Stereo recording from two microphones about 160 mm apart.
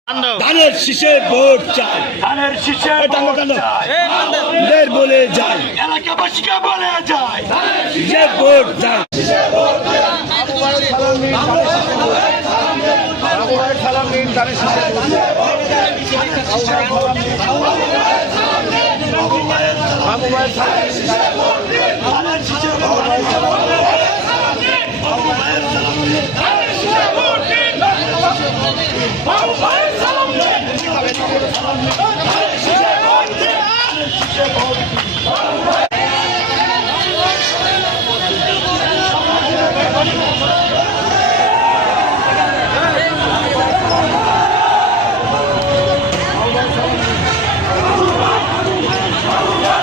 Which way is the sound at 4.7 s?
90° left.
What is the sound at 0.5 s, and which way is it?
A man's voice, 50° left (ahead or behind).